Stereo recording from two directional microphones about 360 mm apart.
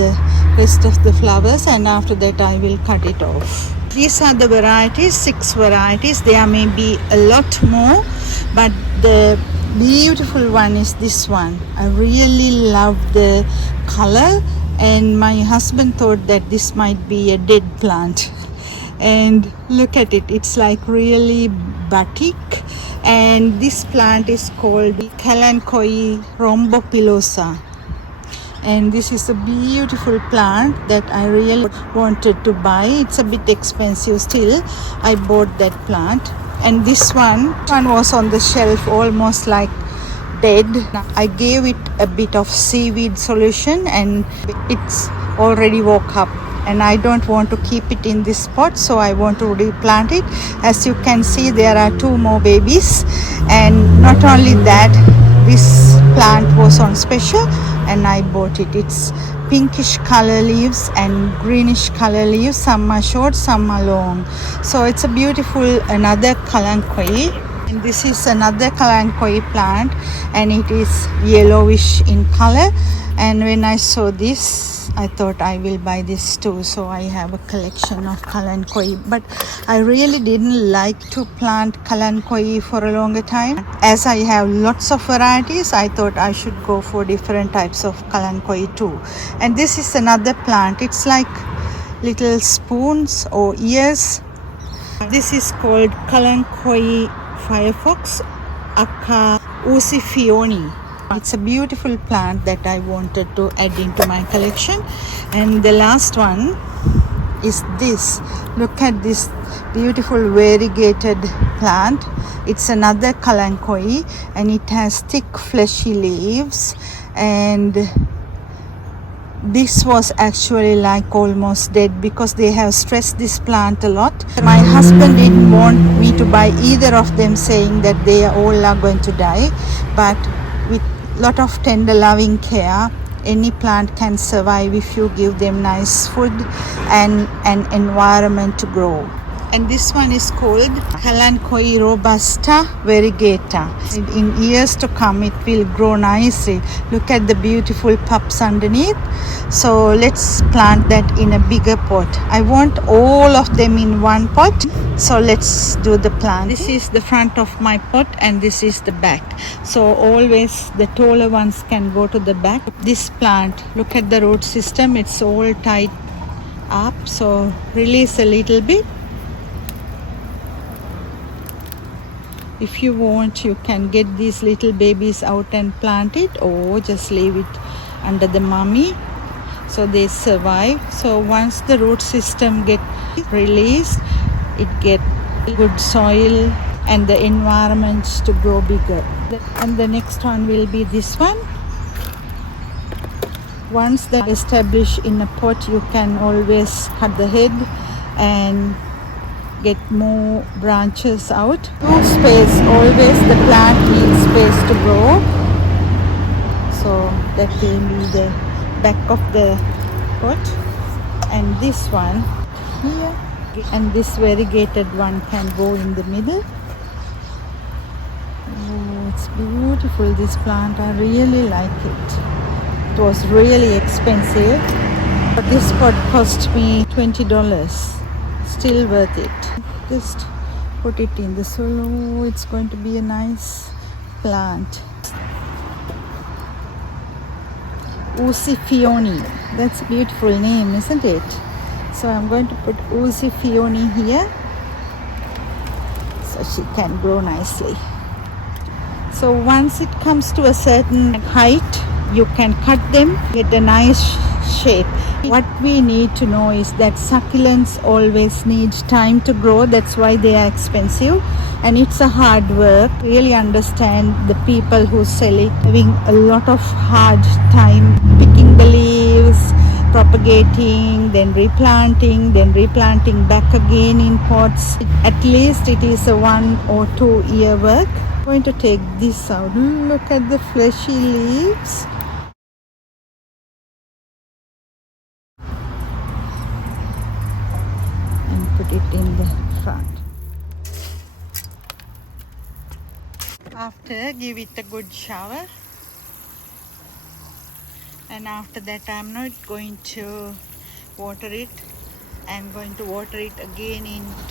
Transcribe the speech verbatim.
the rest of the flowers, and after that I will cut it off. These are the varieties, six varieties. There may be a lot more, but the beautiful one is this one. I really love the color, and my husband thought that this might be a dead plant. And look at it, it's like really batik. And this plant is called Kalanchoe rhombopilosa. And this is a beautiful plant that I really wanted to buy. It's a bit expensive still. I bought that plant. And this one, one was on the shelf almost like dead. I gave it a bit of seaweed solution and it's already woke up. And I don't want to keep it in this pot, so I want to replant it. As you can see, there are two more babies. And not only that, this plant was on special and I bought it. It's pinkish color leaves and greenish color leaves. Some are short, some are long. So it's a beautiful another Kalanchoe. And this is another Kalanchoe plant, and it is yellowish in color. And when I saw this, I thought I will buy this too. So I have a collection of Kalanchoe, but I really didn't like to plant Kalanchoe for a longer time. As I have lots of varieties, I thought I should go for different types of Kalanchoe too. And this is another plant. It's like little spoons or ears. This is called Kalanchoe Firefox Aka Usifioni. It's a beautiful plant that I wanted to add into my collection. And the last one is this. Look at this beautiful variegated plant. It's another Kalanchoe, and it has thick fleshy leaves. And this was actually like almost dead because they have stressed this plant a lot. My husband didn't want me to buy either of them, saying that they all are going to die. But with lot of tender loving care, any plant can survive if you give them nice food and an environment to grow. And this one is called Kalanchoe robusta variegata. In years to come it will grow nicely. Look at the beautiful pups underneath. So let's plant that in a bigger pot. I want all of them in one pot. So let's do the plant. This is the front of my pot and this is the back. So always the taller ones can go to the back. This plant, look at the root system. It's all tied up. So release a little bit. If you want, you can get these little babies out and plant it, or just leave it under the mummy so they survive. So once the root system get released, it get good soil and the environments to grow bigger. And the next one will be this one. Once they establish in a pot, you can always cut the head and get more branches out. No space, always the plant needs space to grow. So that will be the back of the pot. And this one here, and this variegated one can go in the middle. Oh, it's beautiful, this plant. I really like it. It was really expensive, but this pot cost me twenty dollars. Still worth it. Just put it in the soil. Oh, it's going to be a nice plant. Ocyphione. That's a beautiful name, isn't it? So I'm going to put Ocyphione here so she can grow nicely. So once it comes to a certain height, you can cut them, get a nice shape. What we need to know is that succulents always need time to grow. That's why they are expensive, and it's a hard work. Really understand the people who sell it having a lot of hard time picking the leaves, propagating, then replanting, then replanting back again in pots. At least it is a one or two year work. I'm going to take this out. Look at the fleshy leaves. Put it in the front. After, give it a good shower, and after that I'm not going to water it. I'm going to water it again in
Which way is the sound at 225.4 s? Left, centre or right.
Centre.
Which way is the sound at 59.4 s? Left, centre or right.
Centre.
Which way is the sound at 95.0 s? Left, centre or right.
Centre.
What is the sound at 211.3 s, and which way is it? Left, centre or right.
Speech, centre.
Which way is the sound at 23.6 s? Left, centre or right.
Centre.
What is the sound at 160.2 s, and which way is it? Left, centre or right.
Speech, centre.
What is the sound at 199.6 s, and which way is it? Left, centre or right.
Speech, centre.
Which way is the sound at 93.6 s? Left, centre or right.
Centre.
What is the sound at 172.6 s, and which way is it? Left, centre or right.
Speech, centre.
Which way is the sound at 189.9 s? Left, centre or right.
Centre.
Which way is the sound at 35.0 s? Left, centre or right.
Right.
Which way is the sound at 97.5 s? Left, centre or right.
Centre.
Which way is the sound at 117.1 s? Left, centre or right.
Centre.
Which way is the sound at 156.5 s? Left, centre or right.
Centre.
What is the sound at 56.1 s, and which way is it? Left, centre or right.
Speech, centre.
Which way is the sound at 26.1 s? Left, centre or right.
Right.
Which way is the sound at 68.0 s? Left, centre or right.
Centre.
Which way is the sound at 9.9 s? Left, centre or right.
Centre.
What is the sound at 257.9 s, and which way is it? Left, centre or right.
Speech, centre.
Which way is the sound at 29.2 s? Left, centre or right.
Right.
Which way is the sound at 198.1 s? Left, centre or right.
Centre.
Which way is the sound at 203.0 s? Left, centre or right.
Centre.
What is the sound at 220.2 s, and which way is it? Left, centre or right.
Speech, centre.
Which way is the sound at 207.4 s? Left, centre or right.
Centre.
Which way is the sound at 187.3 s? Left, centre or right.
Centre.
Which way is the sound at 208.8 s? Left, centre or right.
Centre.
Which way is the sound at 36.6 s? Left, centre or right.
Centre.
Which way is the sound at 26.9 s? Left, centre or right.
Centre.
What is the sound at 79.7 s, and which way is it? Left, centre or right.
Speech, right.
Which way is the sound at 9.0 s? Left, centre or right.
Right.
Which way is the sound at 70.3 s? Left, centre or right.
Centre.